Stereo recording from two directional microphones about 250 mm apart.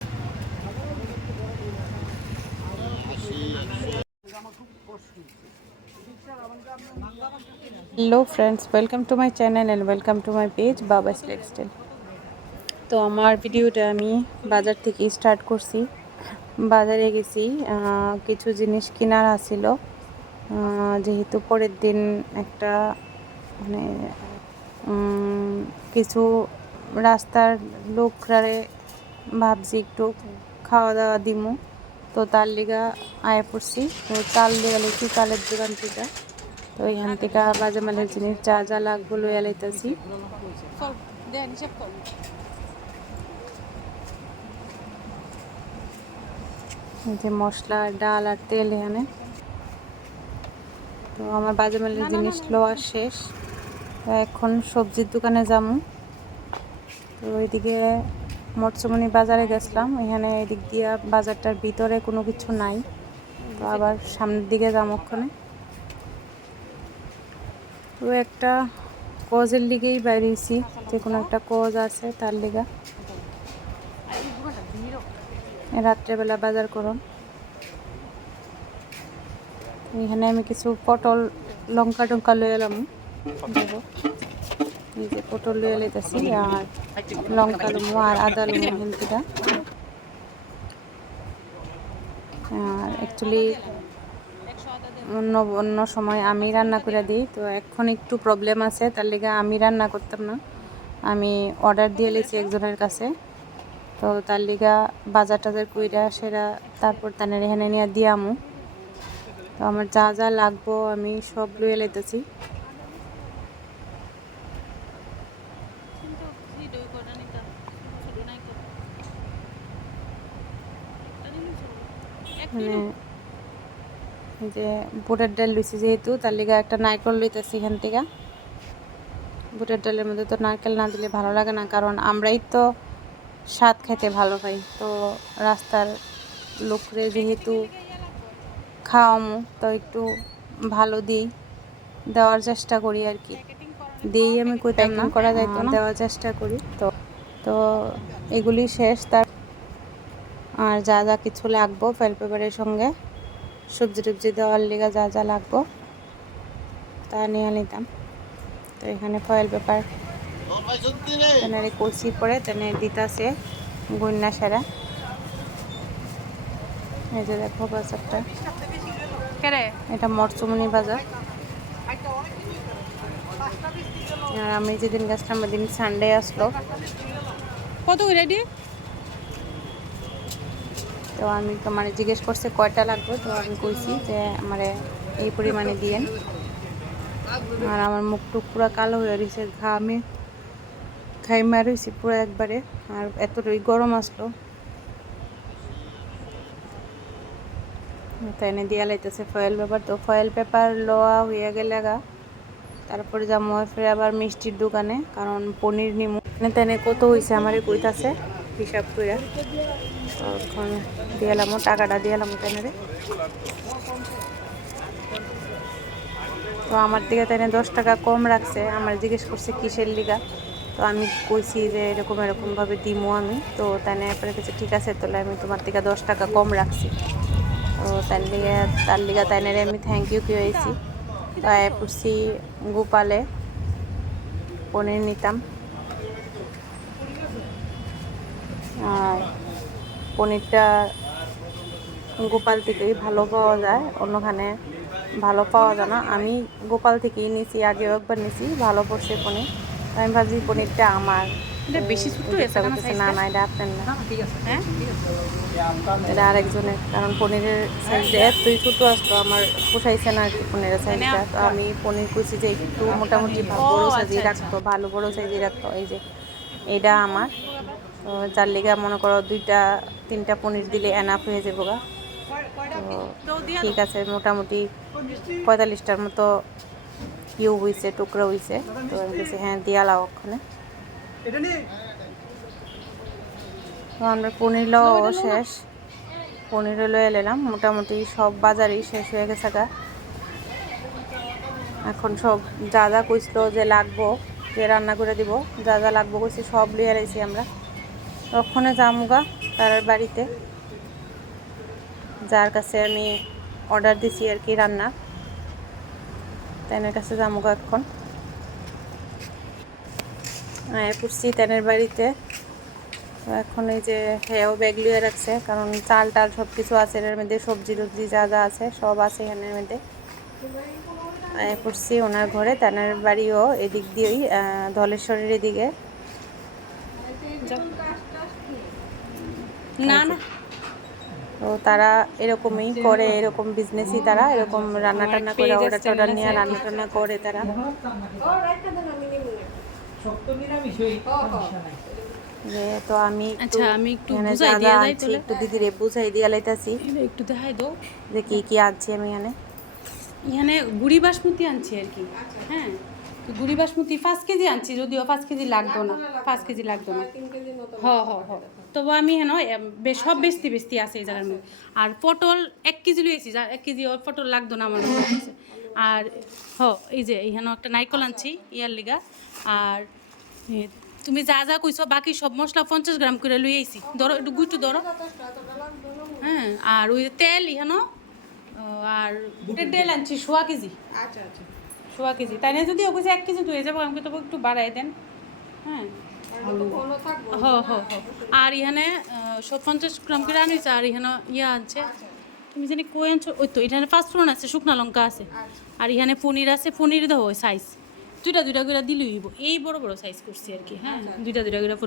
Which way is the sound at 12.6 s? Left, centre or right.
Right.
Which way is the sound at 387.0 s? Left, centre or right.
Left.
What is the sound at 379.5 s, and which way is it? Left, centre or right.
A woman's voice, left.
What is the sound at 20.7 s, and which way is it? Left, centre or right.
A woman's voice, centre.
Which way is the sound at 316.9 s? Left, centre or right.
Right.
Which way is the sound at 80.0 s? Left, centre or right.
Centre.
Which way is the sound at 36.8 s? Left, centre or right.
Centre.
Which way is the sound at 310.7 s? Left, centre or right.
Centre.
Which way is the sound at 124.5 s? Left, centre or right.
Centre.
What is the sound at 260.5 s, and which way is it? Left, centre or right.
A woman's voice, centre.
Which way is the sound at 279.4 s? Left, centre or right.
Right.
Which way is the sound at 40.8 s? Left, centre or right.
Centre.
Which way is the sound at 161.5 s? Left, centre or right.
Centre.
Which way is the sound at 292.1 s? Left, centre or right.
Centre.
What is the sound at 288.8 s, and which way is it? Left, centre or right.
A woman's voice, centre.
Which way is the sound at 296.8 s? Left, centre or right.
Right.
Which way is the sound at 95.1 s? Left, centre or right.
Centre.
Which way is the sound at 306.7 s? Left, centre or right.
Centre.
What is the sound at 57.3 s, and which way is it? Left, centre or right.
A woman's voice, centre.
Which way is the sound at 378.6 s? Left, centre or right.
Left.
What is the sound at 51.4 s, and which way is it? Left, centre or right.
A woman's voice, centre.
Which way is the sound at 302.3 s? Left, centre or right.
Right.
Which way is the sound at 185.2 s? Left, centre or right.
Centre.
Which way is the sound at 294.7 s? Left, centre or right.
Centre.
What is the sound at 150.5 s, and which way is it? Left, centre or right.
Speech, centre.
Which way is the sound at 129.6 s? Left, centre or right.
Centre.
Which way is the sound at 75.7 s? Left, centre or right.
Centre.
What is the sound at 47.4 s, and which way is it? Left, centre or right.
A woman's voice, centre.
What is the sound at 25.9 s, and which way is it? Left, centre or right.
Speech, centre.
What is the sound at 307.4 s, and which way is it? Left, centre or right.
Speech, right.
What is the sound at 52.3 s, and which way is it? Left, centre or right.
Speech, centre.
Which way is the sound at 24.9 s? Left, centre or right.
Centre.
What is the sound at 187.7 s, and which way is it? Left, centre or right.
Speech, centre.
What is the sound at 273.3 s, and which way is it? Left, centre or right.
Speech, centre.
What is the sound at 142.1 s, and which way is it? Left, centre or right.
Speech, centre.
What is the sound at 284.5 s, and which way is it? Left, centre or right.
Speech, centre.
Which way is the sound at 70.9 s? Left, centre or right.
Centre.